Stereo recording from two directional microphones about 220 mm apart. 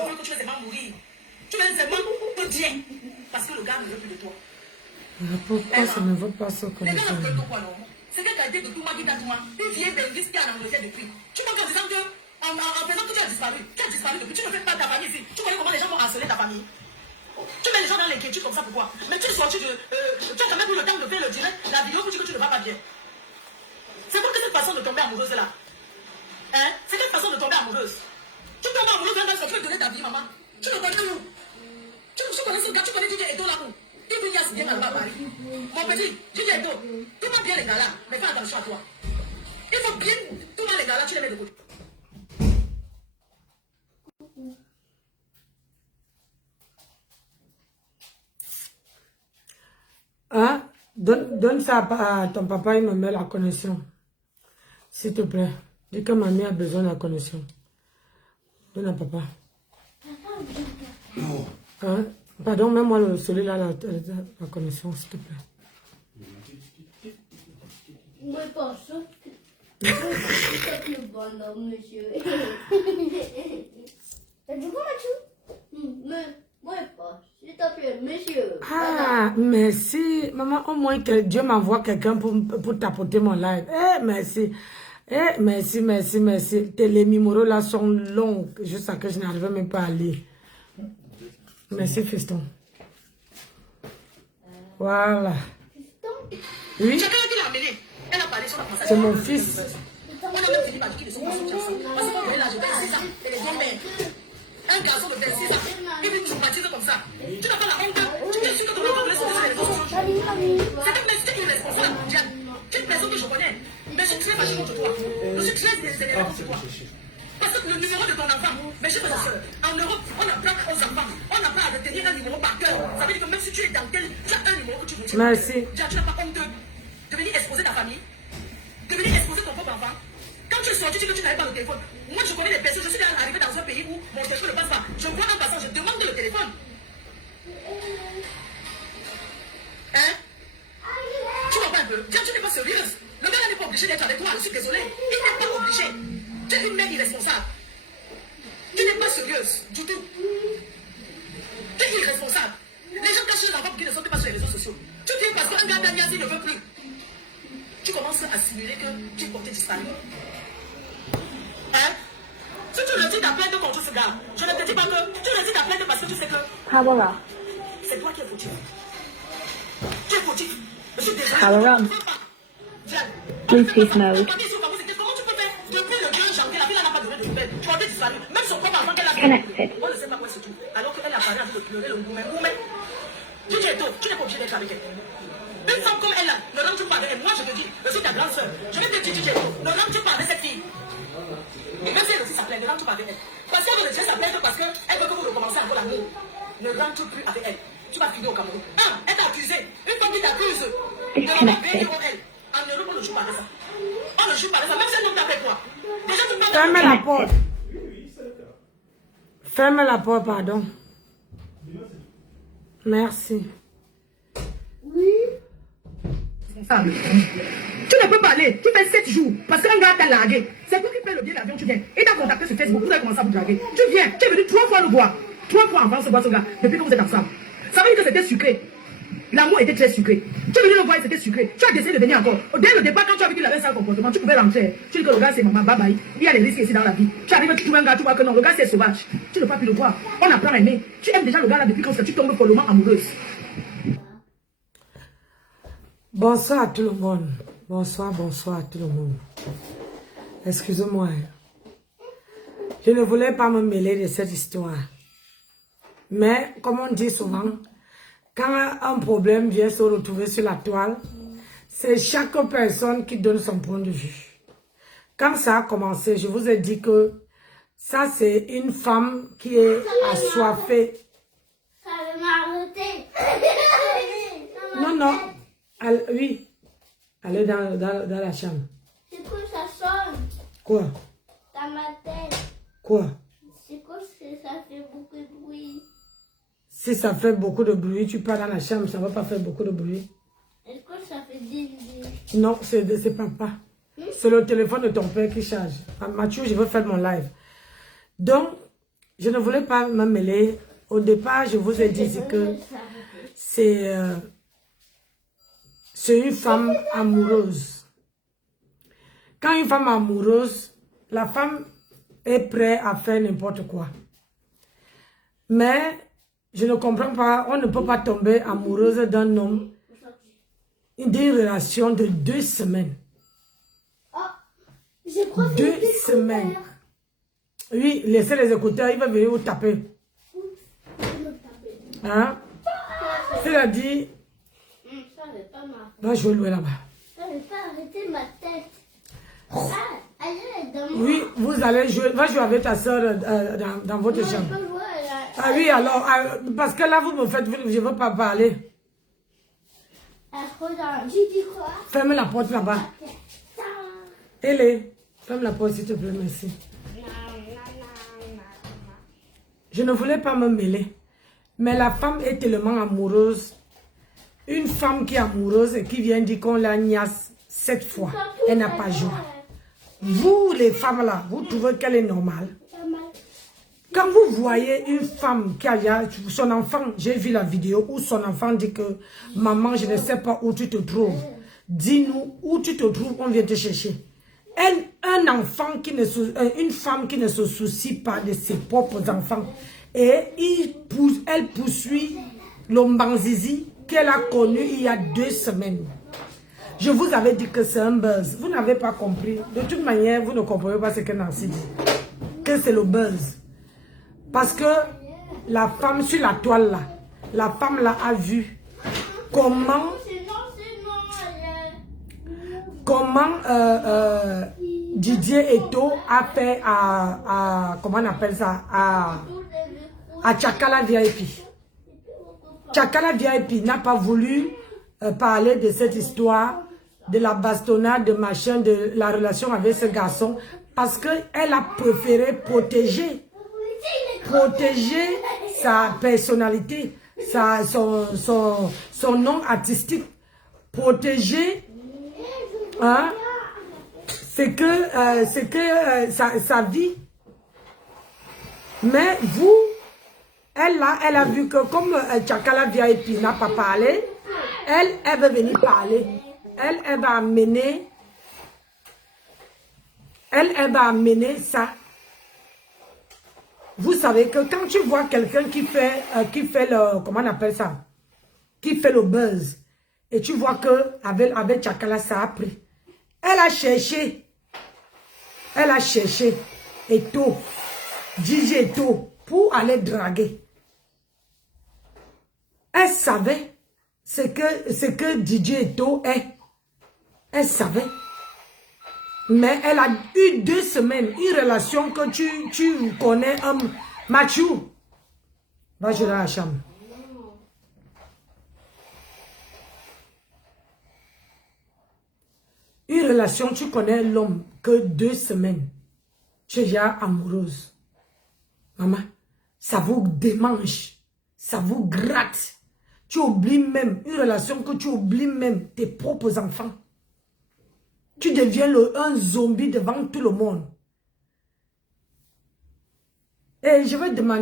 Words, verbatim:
crois que tu vas seulement mourir. Tu vas seulement te dire. Parce que le gars ne veut plus de toi. Pourquoi ça ne veut pas ça comme ça? Les gars ne veulent quoi, non? C'est quelle qualité de tout moi qui t'a toi? Tu viens d'Elvis qui a dans le fait depuis. Tu m'as dit en disant que, en, en faisant que tu as disparu, tu as disparu depuis, tu ne fais pas ta famille ici. Tu connais comment les gens vont harceler ta famille? Tu mets les gens dans l'inquiétude comme ça, pourquoi? Mais tu es sorti de. Euh, tu as quand même eu le temps de faire le direct, la vidéo pour dire que tu ne vas pas bien. C'est quoi que cette façon de tomber amoureuse là? Hein? C'est quelle façon de tomber amoureuse? Tu tombes amoureuse dans ce truc, donner ta vie, maman. Tu ne connais où? Tu, tu connais ce gars, tu connais Didier Edo là où? Tu peux dire bien à Paris. Mon petit, Didier Edo, tu vas bien les gars là, mais fais attention à toi. Il faut bien, tout les gars là, tu les mets de côté. Hein? Donne, donne ça à ton papa, il me met la connexion. S'il te plaît. Dis que mamie a besoin de la connexion. Donne à papa. Non. Hein? Pardon, mets-moi celui-là, la, la, la connexion, s'il te plaît. Moi, pas ça. C'est le bonhomme, monsieur. T'as dit quoi, Mathieu? Mais... moi pas, s'il te plaît, monsieur. Ah, merci. Maman, au moins que Dieu m'envoie quelqu'un pour, pour tapoter mon live. Eh, merci. Eh, merci, merci, merci. Les numéros là sont longs, jusqu'à que je n'arrive même pas à lire. Merci, fiston. Voilà. Fiston? Oui. C'est mon fils. Un garçon de vingt-six ans, il vient nous baptiser comme ça. Tu n'as pas la honte. Tu t'es sûr que ton nom sur les réseaux sociaux. C'est un mec qui est responsable. C'est une personne que je connais. Mais je suis très fâchée contre toi. Je suis très désespérée contre toi. Parce que le numéro de ton enfant, mes chers frères et sœurs, en Europe, on apprend aux enfants. On apprend à retenir un numéro par cœur. Ça veut dire que même si tu es dans tel, tu as un numéro que tu retiens. Merci. Tu n'as pas honte de venir exposer ta famille, de venir exposer ton propre enfant. Quand tu es sorti, tu dis que tu n'avais pas le téléphone. Moi, je connais des personnes, je suis arrivé dans un pays où mon téléphone ne passe pas. Je vois un passant, je demande le téléphone. Hein? Tu vois pas un peu? Tiens, tu n'es pas sérieuse. Le gars n'est pas obligé d'être avec toi, je suis désolée. Il n'est pas obligé. Tu es une mère irresponsable. Tu n'es pas sérieuse du tout. Tu es irresponsable. Les gens cachent les enfants qui ne sont pas sur les réseaux sociaux. Tu dis parce qu'un gars d'Agnasi ne veut plus. Tu commences à simuler que tu es porté disparu. Hein? Si tu retires ta plainte contre ce gars, je ne te dis pas que tu retires ta plainte parce que tu sais que. Ah voilà. C'est toi qui es fautif. Tu es fautif. Je suis désolé. Ah voilà. Bluetooth mode. Comment tu peux faire depuis le deux janvier, la fille n'a pas donné de nouvelles. Tu as été disparu. Même son propre enfant qu'elle a fait. On ne sait pas quoi c'est tout. Alors qu'elle a parlé avec le pleurer le gourmet. Gourmet. Tu dis tout. Tu n'es pas obligé d'être avec elle. Une femme comme elle là, ne rentre pas avec elle. Moi je te dis, je suis ta grande soeur. Je vais te dire, tu dis, ne rentre pas avec cette fille. Et même si elle aussi s'appelle, ne rentre pas avec elle. Parce qu'elle veut retirer sa plainte parce qu'elle veut que vous recommencez à avoir l'amour. Ne rentre plus avec elle. Tu vas finir au Cameroun. Un, elle t'a accusé. Une femme qui t'accuse. De l'avoir payé pour elle. En Europe, on ne joue pas avec ça. On ne joue pas avec ça. Même si elle n'en avec moi. Déjà, tu parles. Ferme la porte. Ferme la porte, pardon. Merci. Oui. Tu ne peux pas aller, tu fais sept jours parce qu'un gars t'a largué. C'est toi qui paie le billet d'avion, tu viens. Il t'a contacté sur Facebook, vous avez commencé à vous draguer. Tu viens, tu es venu trois fois le voir. Trois fois avant de voir ce gars, depuis que vous êtes ensemble. Ça veut dire que c'était sucré. L'amour était très sucré. Tu es venu le voir et c'était sucré. Tu as décidé de venir encore. Dès le départ, quand tu as vu qu'il avait un sale comportement, tu pouvais rentrer. Tu dis que le gars c'est maman, bye bye. Il y a des risques ici dans la vie. Tu arrives, tu trouves un gars, tu vois que non, le gars c'est sauvage. Tu ne peux pas plus le voir. On apprend à aimer. Tu aimes déjà le gars là depuis quand tu tombes follement amoureuse. Bonsoir à tout le monde. Bonsoir, bonsoir à tout le monde. Excusez-moi. Je ne voulais pas me mêler de cette histoire. Mais, comme on dit souvent, quand un problème vient se retrouver sur la toile, c'est chaque personne qui donne son point de vue. Quand ça a commencé, je vous ai dit que ça c'est une femme qui est assoiffée Non, non. Elle, oui. Elle est dans, dans, dans la chambre. C'est quoi ça sonne? Quoi? Dans ma tête. Quoi? C'est quoi que ça fait beaucoup de bruit? Si ça fait beaucoup de bruit, tu pars dans la chambre, ça ne va pas faire beaucoup de bruit. Est-ce que ça fait dix minutes? Non, c'est papa. Hmm? C'est le téléphone de ton père qui charge. Mathieu, je veux faire mon live. Donc, je ne voulais pas me mêler. Au départ, je vous ai dit que c'est euh, une femme amoureuse. Quand une femme est amoureuse, la femme est prête à faire n'importe quoi. Mais je ne comprends pas, on ne peut pas tomber amoureuse d'un homme d'une relation de deux semaines. Oh, deux semaines. Oui, laissez les écouteurs, il va venir vous taper. Hein? C'est-à-dire... Va jouer loin là-bas. Ça ne veut pas arrêter ma tête. Ah, elle est dans moi. Oui, vous allez jouer. Va jouer avec ta soeur euh, dans, dans votre non, chambre. Jouer, là. Ah oui, alors, euh, parce que là, vous me faites... Je ne veux pas parler. J'ai dit quoi? Ferme la porte là-bas. Hélé, ferme la porte s'il te plaît, merci. Je ne voulais pas me mêler. Mais la femme est tellement amoureuse. Une femme qui est amoureuse et qui vient dire qu'on la niasse sept fois, elle n'a pas joué. Vous, les femmes là, vous trouvez qu'elle est normale? Quand vous voyez une femme qui a son enfant, j'ai vu la vidéo où son enfant dit que maman, je ne sais pas où tu te trouves. Dis-nous où tu te trouves, on vient te chercher. Elle, un enfant qui ne se, une femme qui ne se soucie pas de ses propres enfants. Et il pousse, elle poursuit l'Ombanzizi qu'elle a connu il y a deux semaines. Je vous avais dit que c'est un buzz. Vous n'avez pas compris. De toute manière, vous ne comprenez pas ce que Nancy dit. Que c'est le buzz. Parce que la femme sur la toile là, la femme là a vu comment... Comment euh, euh, Didier Eto a fait à, à... Comment on appelle ça? À... à Tchakala V I P. Tchakala V I P n'a pas voulu euh, parler de cette histoire, de la bastonnade, de machin, de la relation avec ce garçon, parce qu'elle a préféré protéger, protéger sa personnalité, sa, son, son, son nom artistique, protéger hein, c'est que, euh, c'est que euh, sa, sa vie. Mais vous, Elle, là, elle a vu que comme euh, Tchakala V I P n'a pas parlé, elle, elle veut venir parler. Elle, elle va amener, elle, elle va amener ça. Vous savez que quand tu vois quelqu'un qui fait, euh, qui fait le, comment on appelle ça, qui fait le buzz, et tu vois que avec, avec Tchakala, ça a pris. Elle a cherché, elle a cherché, et tout, D J tout, pour aller draguer. Elle savait ce que, ce que D J Eto est. Elle savait. Mais elle a eu deux semaines, une relation que tu, tu connais un Mathieu. Va jouer dans la chambre. Une relation, tu connais l'homme que deux semaines. Tu es déjà amoureuse. Maman, ça vous démange. Ça vous gratte. Tu oublies même, une relation que tu oublies même tes propres enfants. Tu deviens le, un zombie devant tout le monde. Et je vais demander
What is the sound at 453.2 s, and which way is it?
A woman's voice, centre (ahead or behind).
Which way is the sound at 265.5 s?
5° left (ahead or behind).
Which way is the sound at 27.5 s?
30° right (ahead or behind).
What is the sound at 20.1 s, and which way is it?
A woman's voice, 30° right (ahead or behind).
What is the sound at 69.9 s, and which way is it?
Speech, 5° left (ahead or behind).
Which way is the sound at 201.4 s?
30° right (ahead or behind).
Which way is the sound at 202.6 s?
30° right (ahead or behind).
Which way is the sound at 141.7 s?
30° right (ahead or behind).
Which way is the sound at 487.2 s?
Centre (ahead or behind).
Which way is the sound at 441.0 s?
5° left (ahead or behind).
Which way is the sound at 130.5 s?
30° right (ahead or behind).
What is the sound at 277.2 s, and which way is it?
Speech, centre (ahead or behind).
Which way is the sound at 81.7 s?
Centre (ahead or behind).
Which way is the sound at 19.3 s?
55° right (ahead or behind).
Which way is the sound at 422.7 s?
5° left (ahead or behind).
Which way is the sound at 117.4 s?
30° right (ahead or behind).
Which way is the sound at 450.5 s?
5° left (ahead or behind).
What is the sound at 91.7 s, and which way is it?
Speech, 10° left (ahead or behind).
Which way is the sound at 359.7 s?
5° left (ahead or behind).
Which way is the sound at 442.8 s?
5° left (ahead or behind).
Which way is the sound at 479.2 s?
5° left (ahead or behind).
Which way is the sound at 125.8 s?
30° right (ahead or behind).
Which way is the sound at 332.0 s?
Centre (ahead or behind).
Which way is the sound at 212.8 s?
10° left (ahead or behind).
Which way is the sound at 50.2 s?
5° left (ahead or behind).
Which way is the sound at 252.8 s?
10° left (ahead or behind).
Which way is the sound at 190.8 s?
30° right (ahead or behind).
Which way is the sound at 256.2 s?
5° left (ahead or behind).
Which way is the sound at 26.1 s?
30° right (ahead or behind).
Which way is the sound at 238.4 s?
40° right (ahead or behind).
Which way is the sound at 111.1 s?
30° right (ahead or behind).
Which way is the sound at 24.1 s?
30° right (ahead or behind).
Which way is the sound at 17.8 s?
30° right (ahead or behind).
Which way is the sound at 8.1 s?
25° right (ahead or behind).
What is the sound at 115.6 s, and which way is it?
A woman's voice, 30° right (ahead or behind).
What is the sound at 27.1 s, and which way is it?
Chuckle, 30° right (ahead or behind).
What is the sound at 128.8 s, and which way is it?
Music, 30° right (ahead or behind).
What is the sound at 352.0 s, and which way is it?
Speech, 10° left (ahead or behind).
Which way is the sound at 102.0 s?
25° right (ahead or behind).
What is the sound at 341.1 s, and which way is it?
A woman's voice, 5° left (ahead or behind).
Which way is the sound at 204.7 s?
30° right (ahead or behind).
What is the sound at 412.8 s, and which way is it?
A woman's voice, 5° left (ahead or behind).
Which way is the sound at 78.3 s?
Centre (ahead or behind).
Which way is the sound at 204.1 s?
30° right (ahead or behind).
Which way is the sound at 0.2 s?
30° right (ahead or behind).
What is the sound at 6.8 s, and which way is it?
A woman's voice, 25° right (ahead or behind).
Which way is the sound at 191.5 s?
30° right (ahead or behind).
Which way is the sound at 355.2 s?
Centre (ahead or behind).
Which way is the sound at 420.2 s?
5° left (ahead or behind).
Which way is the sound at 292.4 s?
5° left (ahead or behind).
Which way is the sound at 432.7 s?
Centre (ahead or behind).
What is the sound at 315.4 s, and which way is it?
Speech, 5° left (ahead or behind).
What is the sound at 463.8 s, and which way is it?
A woman's voice, centre (ahead or behind).